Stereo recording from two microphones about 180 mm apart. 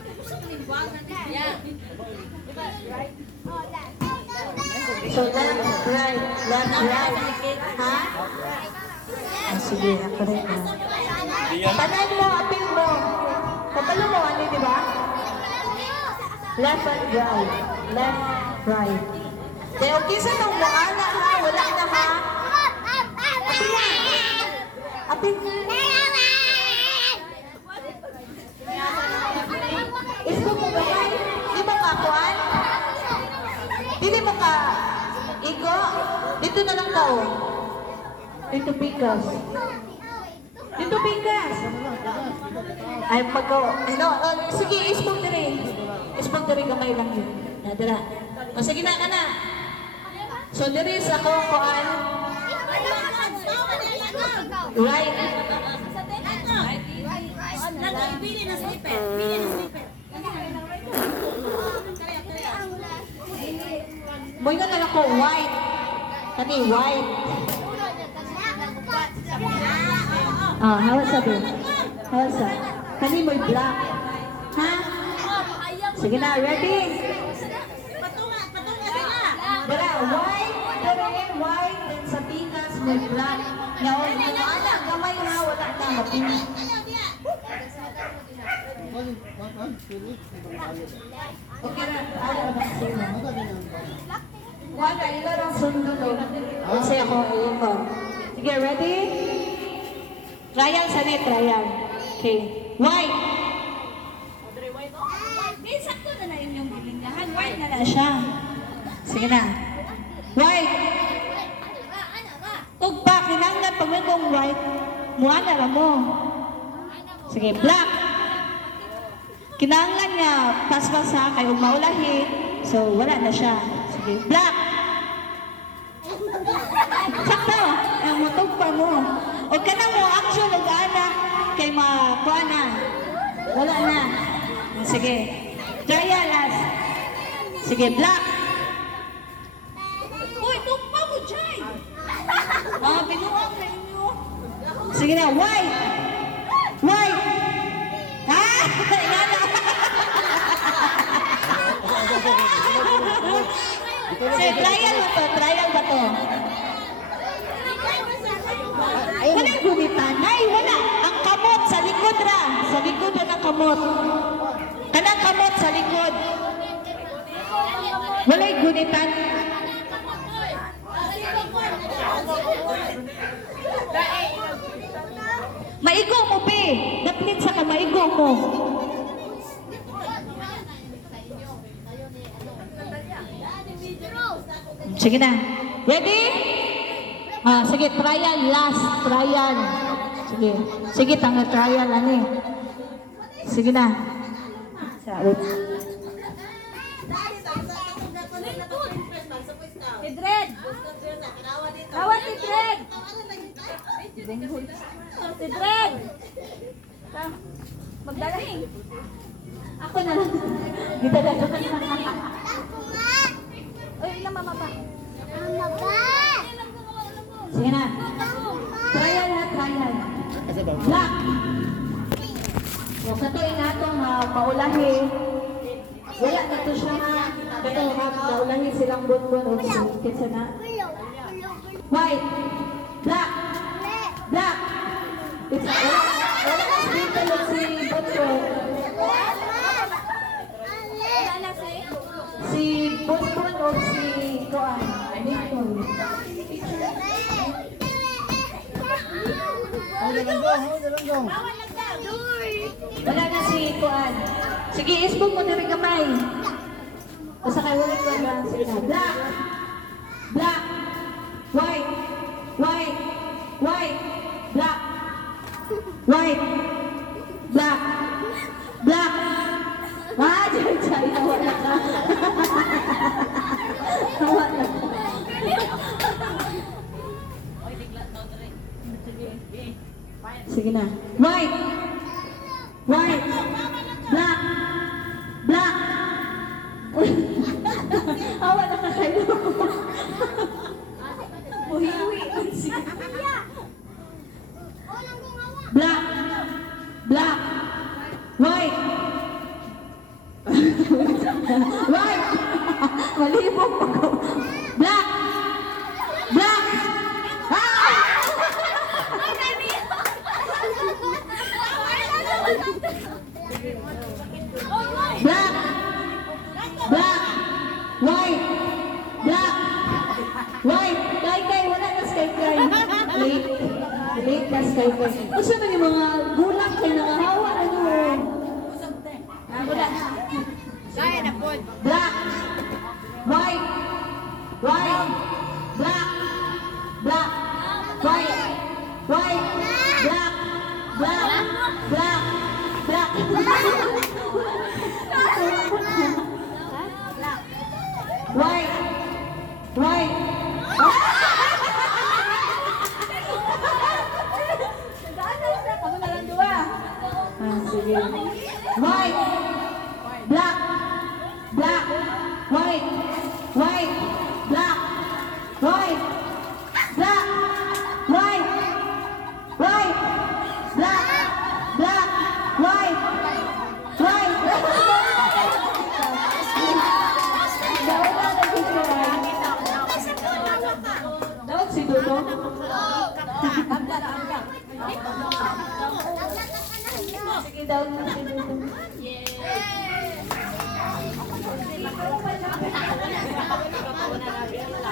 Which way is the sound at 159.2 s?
45° left (ahead or behind).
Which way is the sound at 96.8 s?
20° left (ahead or behind).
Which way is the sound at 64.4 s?
20° left (ahead or behind).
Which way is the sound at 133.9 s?
45° left (ahead or behind).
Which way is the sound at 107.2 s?
40° left (ahead or behind).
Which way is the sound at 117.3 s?
40° left (ahead or behind).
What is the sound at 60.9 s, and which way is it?
Chatter, 10° left (ahead or behind).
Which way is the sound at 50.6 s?
30° left (ahead or behind).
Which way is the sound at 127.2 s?
40° left (ahead or behind).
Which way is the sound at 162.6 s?
35° left (ahead or behind).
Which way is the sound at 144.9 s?
45° left (ahead or behind).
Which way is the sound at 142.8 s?
45° left (ahead or behind).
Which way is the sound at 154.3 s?
45° left (ahead or behind).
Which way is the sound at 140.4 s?
45° left (ahead or behind).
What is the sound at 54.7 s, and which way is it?
A woman's voice, 25° left (ahead or behind).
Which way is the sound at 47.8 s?
30° left (ahead or behind).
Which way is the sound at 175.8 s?
45° left (ahead or behind).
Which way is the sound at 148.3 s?
45° left (ahead or behind).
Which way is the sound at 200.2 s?
15° left (ahead or behind).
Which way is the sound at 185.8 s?
30° left (ahead or behind).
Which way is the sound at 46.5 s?
25° left (ahead or behind).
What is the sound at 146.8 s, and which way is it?
Music, 45° left (ahead or behind).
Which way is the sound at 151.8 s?
40° left (ahead or behind).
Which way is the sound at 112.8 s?
45° left (ahead or behind).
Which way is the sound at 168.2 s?
45° left (ahead or behind).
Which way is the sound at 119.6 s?
40° left (ahead or behind).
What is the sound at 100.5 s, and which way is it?
A woman's voice, 35° left (ahead or behind).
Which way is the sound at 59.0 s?
10° left (ahead or behind).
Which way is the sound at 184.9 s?
40° left (ahead or behind).